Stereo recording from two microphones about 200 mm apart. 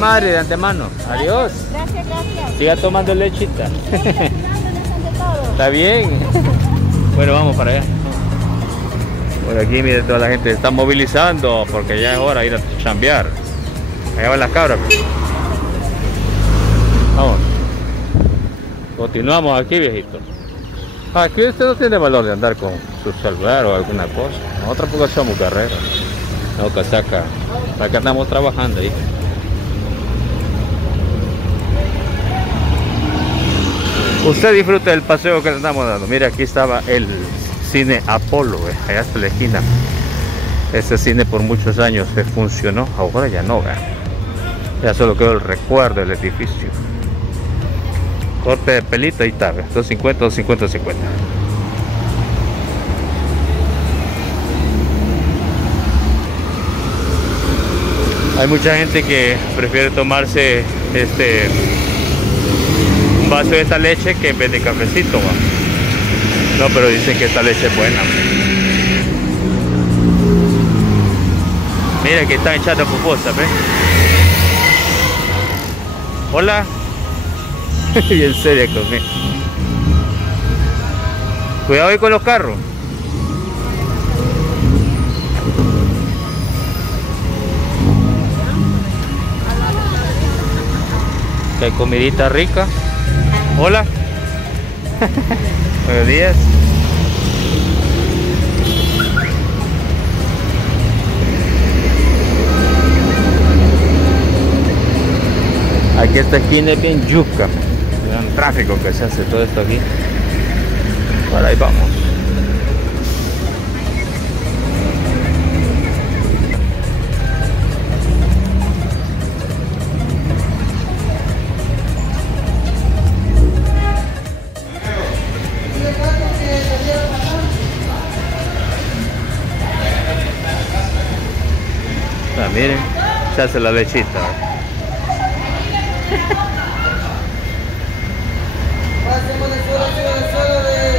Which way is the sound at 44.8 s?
20° right (ahead or behind).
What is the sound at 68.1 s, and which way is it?
Music, 55° right (ahead or behind).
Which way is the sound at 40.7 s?
15° right (ahead or behind).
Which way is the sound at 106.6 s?
30° right (ahead or behind).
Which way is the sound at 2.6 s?
25° left (ahead or behind).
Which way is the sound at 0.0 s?
15° left (ahead or behind).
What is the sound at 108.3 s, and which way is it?
Speech, 15° right (ahead or behind).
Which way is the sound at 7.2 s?
40° left (ahead or behind).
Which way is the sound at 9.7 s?
15° right (ahead or behind).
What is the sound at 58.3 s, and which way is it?
Speech, 15° right (ahead or behind).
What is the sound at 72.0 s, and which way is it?
Speech, centre (ahead or behind).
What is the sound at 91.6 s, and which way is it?
Speech, 5° right (ahead or behind).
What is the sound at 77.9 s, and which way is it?
Speech, 15° right (ahead or behind).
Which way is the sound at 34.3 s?
5° left (ahead or behind).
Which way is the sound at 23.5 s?
25° left (ahead or behind).